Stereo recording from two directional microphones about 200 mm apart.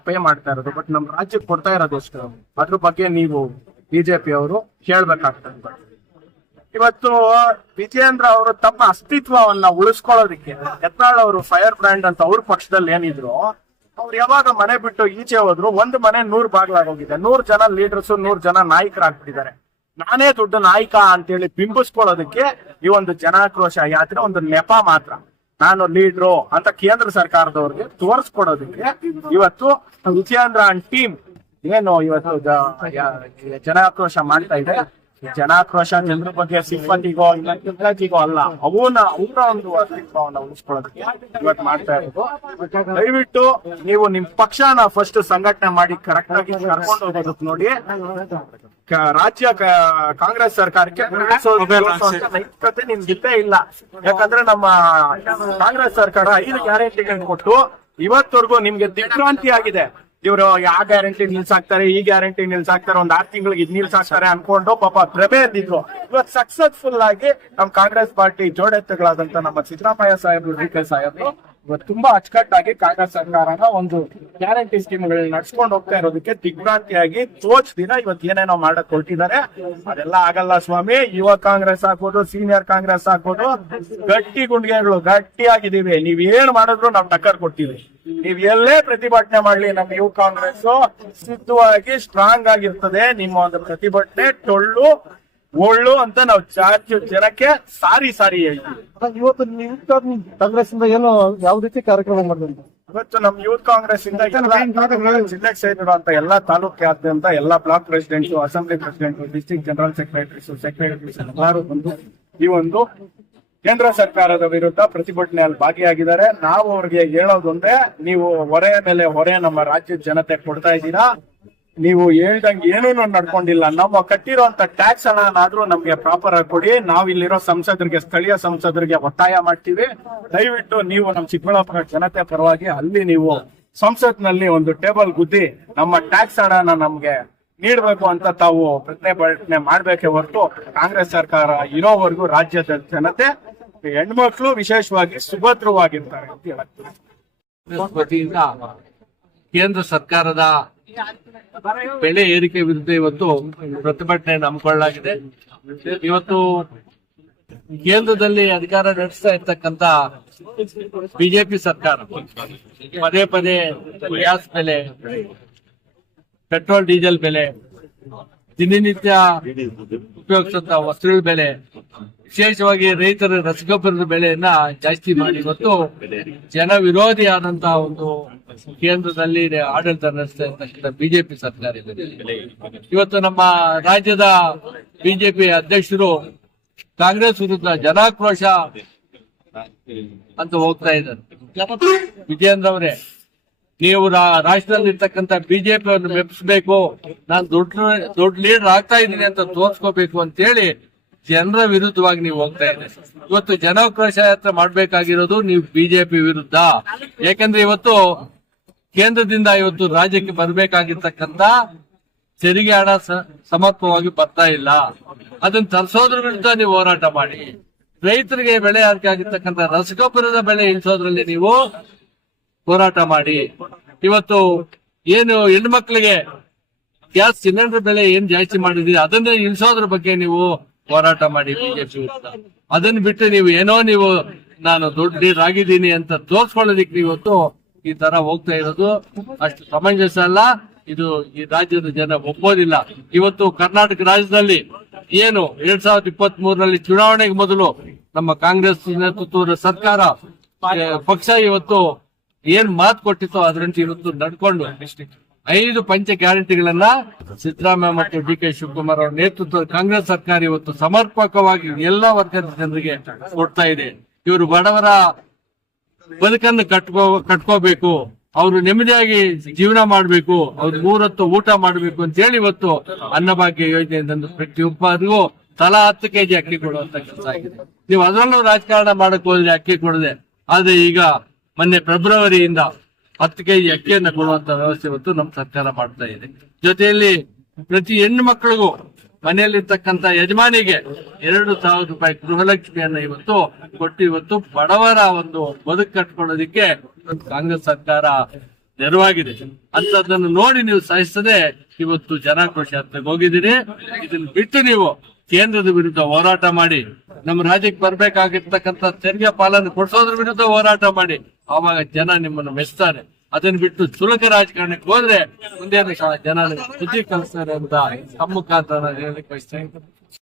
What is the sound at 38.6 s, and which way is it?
A man's voice, 15° right (ahead or behind).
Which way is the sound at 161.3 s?
15° right (ahead or behind).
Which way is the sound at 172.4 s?
15° right (ahead or behind).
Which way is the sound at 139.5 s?
15° right (ahead or behind).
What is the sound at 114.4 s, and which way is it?
A man's voice, 20° right (ahead or behind).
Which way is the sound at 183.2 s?
15° right (ahead or behind).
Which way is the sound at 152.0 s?
5° right (ahead or behind).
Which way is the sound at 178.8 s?
15° right (ahead or behind).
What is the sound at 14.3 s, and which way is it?
A man's voice, 15° right (ahead or behind).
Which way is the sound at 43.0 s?
20° right (ahead or behind).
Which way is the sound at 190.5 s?
10° right (ahead or behind).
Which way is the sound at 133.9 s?
20° right (ahead or behind).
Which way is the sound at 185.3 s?
15° right (ahead or behind).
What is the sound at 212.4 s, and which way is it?
A man's voice, 20° right (ahead or behind).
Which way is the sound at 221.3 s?
15° right (ahead or behind).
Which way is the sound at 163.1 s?
5° right (ahead or behind).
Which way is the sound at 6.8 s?
20° right (ahead or behind).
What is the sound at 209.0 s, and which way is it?
A man's voice, 20° right (ahead or behind).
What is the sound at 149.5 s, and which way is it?
A man's voice, 10° right (ahead or behind).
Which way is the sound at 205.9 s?
15° right (ahead or behind).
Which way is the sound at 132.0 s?
25° right (ahead or behind).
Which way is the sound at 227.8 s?
15° right (ahead or behind).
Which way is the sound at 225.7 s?
20° right (ahead or behind).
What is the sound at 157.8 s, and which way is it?
A man's voice, 15° right (ahead or behind).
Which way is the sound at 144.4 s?
10° right (ahead or behind).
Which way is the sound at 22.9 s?
15° right (ahead or behind).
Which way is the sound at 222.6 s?
15° right (ahead or behind).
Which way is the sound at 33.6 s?
20° right (ahead or behind).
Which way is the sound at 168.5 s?
15° right (ahead or behind).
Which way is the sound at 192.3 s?
15° right (ahead or behind).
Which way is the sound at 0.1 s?
15° right (ahead or behind).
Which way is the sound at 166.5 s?
10° right (ahead or behind).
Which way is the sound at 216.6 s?
20° right (ahead or behind).